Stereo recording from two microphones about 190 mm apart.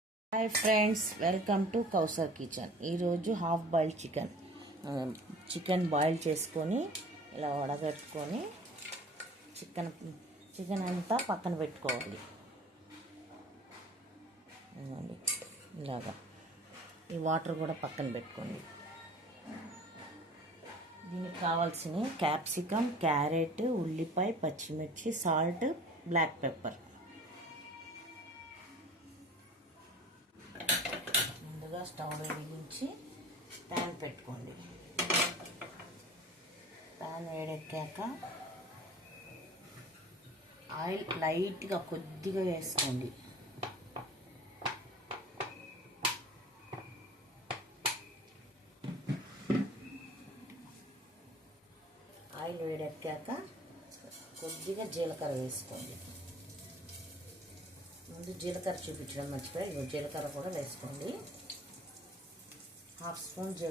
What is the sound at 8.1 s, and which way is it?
Speech, 15° right (ahead or behind).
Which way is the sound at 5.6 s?
35° right (ahead or behind).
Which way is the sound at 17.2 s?
40° right (ahead or behind).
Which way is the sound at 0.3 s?
45° right (ahead or behind).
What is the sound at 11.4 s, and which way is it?
Speech, 20° right (ahead or behind).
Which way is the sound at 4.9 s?
20° right (ahead or behind).